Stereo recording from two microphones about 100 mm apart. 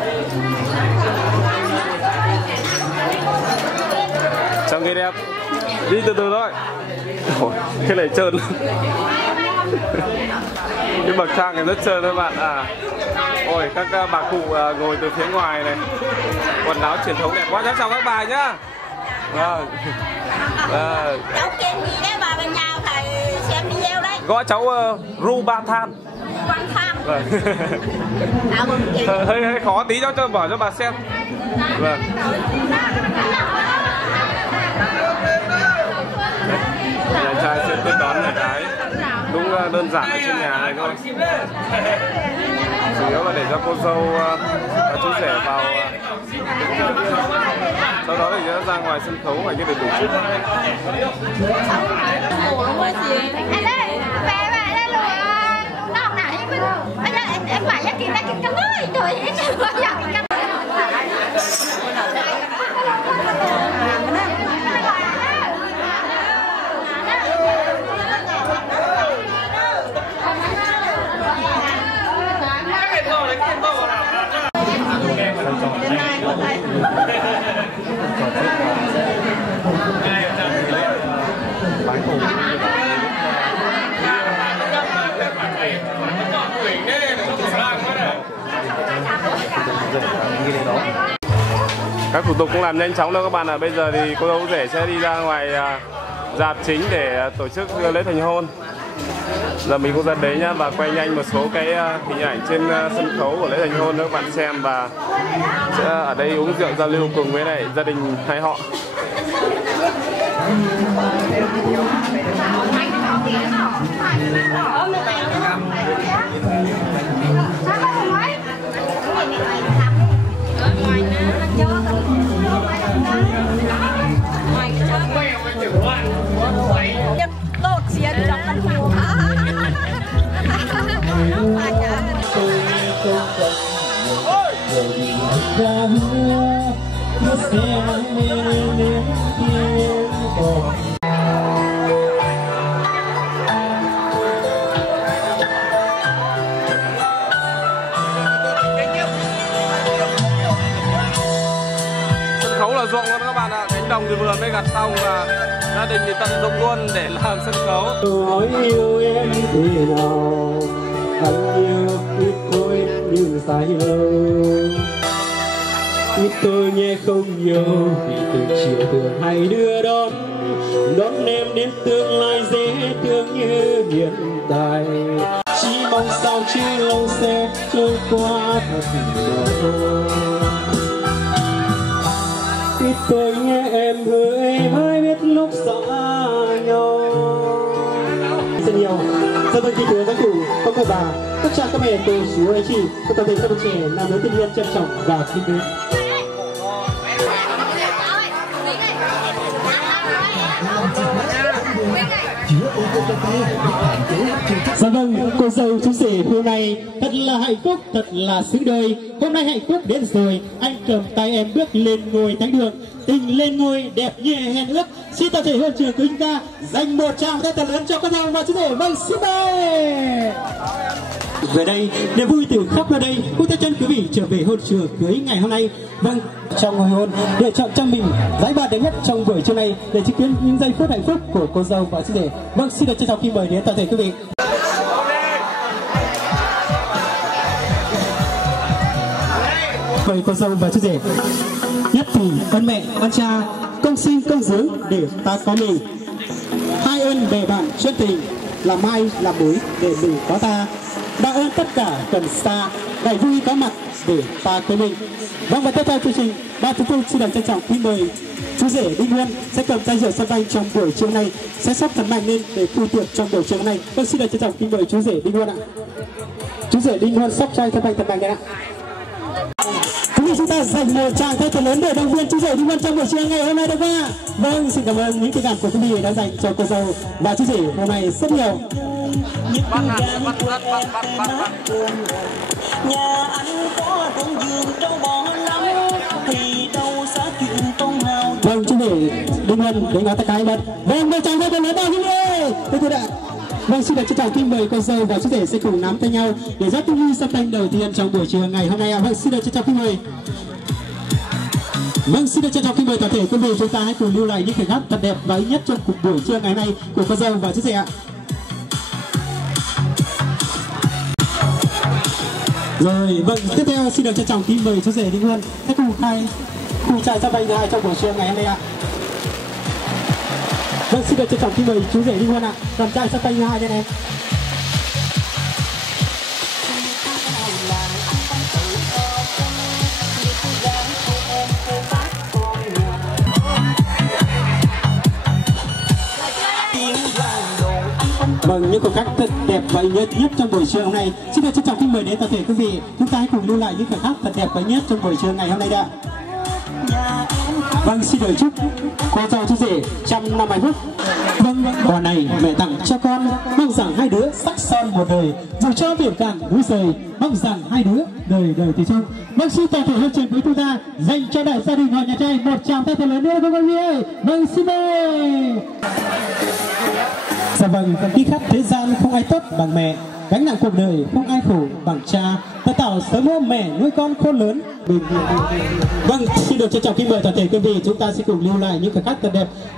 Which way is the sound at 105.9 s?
10° right (ahead or behind).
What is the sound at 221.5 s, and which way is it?
A man's voice, 15° left (ahead or behind).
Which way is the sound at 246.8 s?
30° left (ahead or behind).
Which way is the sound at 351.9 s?
25° left (ahead or behind).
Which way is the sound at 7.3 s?
15° left (ahead or behind).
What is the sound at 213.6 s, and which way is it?
A man's voice, 35° right (ahead or behind).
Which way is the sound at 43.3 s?
15° left (ahead or behind).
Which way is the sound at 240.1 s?
40° left (ahead or behind).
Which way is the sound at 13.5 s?
20° left (ahead or behind).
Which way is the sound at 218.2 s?
25° left (ahead or behind).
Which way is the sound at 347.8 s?
20° left (ahead or behind).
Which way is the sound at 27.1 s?
Centre (ahead or behind).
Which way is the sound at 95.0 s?
10° right (ahead or behind).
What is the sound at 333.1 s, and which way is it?
Music, 15° left (ahead or behind).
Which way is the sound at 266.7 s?
45° left (ahead or behind).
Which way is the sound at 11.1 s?
25° left (ahead or behind).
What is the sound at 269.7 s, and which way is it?
Speech, 25° left (ahead or behind).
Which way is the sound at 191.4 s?
35° left (ahead or behind).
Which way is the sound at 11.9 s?
15° left (ahead or behind).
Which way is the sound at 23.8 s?
15° left (ahead or behind).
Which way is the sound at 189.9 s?
35° left (ahead or behind).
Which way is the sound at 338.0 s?
15° left (ahead or behind).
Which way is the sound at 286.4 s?
25° left (ahead or behind).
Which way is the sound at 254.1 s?
25° left (ahead or behind).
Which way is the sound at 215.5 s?
30° right (ahead or behind).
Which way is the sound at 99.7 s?
10° left (ahead or behind).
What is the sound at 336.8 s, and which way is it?
Music, 15° left (ahead or behind).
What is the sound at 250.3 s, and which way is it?
Speech, 30° left (ahead or behind).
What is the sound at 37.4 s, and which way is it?
Chatter, 5° right (ahead or behind).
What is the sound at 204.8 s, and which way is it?
A man's voice, 20° right (ahead or behind).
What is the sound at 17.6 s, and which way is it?
Speech, 5° left (ahead or behind).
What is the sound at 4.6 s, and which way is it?
Music, 35° left (ahead or behind).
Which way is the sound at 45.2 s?
20° left (ahead or behind).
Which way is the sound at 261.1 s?
25° left (ahead or behind).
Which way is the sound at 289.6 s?
30° left (ahead or behind).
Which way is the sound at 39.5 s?
10° left (ahead or behind).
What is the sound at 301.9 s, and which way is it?
A man's voice, 30° left (ahead or behind).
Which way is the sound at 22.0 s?
15° left (ahead or behind).